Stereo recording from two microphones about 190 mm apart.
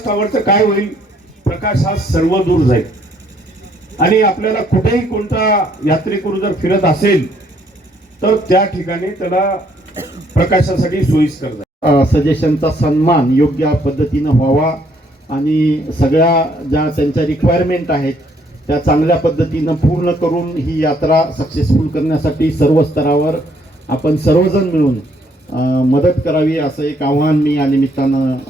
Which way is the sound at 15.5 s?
55° left (ahead or behind).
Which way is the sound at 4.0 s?
55° left (ahead or behind).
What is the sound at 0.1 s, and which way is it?
A man's voice, 55° left (ahead or behind).